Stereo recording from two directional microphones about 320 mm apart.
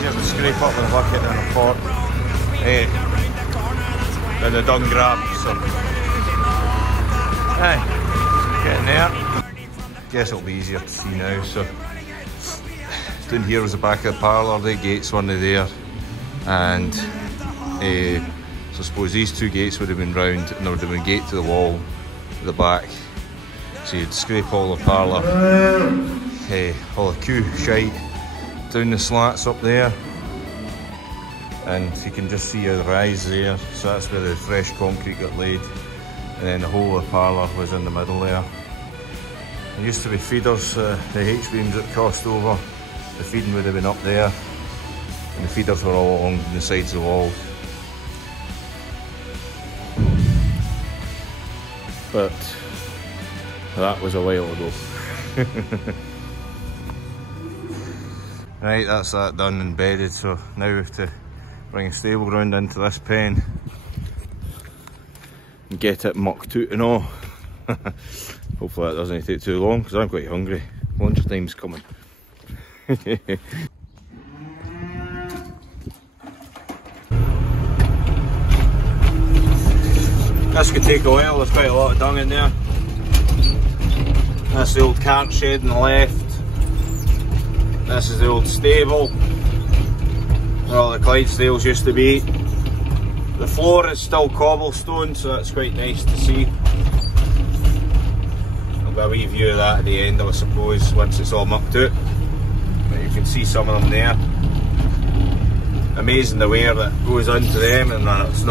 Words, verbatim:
You have to scrape up with a bucket and a fork. Hey. Then they're done grabbed, so. Hey. Getting there. Guess it'll be easier to see now, so. Down here was the back of the parlour, the gates weren't there. And uh, so I suppose these two gates would have been round and there would have been a gate to the wall at the back. So you'd scrape all the parlour, uh, all the queue shite down the slats up there. And you can just see the rise there, so that's where the fresh concrete got laid. And then the whole of the parlour was in the middle there. There used to be feeders, uh, the H-beams that crossed over. The feeding would have been up there. And the feeders were all along the sides of the walls. But that was a while ago. Right, that's that done and bedded, so now we have to bring a stable ground into this pen and get it mucked out and all. Hopefully that doesn't take too long because I'm quite hungry. Lunchtime's coming. This could take a while, there's quite a lot of dung in there. That's the old cart shed on the left. This is the old stable where all the Clydesdales used to be. The floor is still cobblestone, so that's quite nice to see. There'll be a wee view of that at the end, I suppose, once it's all mucked out. But you can see some of them there. Amazing the wear that goes into them, and that's not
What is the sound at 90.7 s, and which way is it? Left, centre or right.
Speech, centre.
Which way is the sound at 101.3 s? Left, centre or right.
Centre.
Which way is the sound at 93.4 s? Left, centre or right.
Centre.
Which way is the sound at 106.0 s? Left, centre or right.
Centre.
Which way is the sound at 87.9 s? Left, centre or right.
Centre.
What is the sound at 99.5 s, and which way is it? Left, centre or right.
Speech, centre.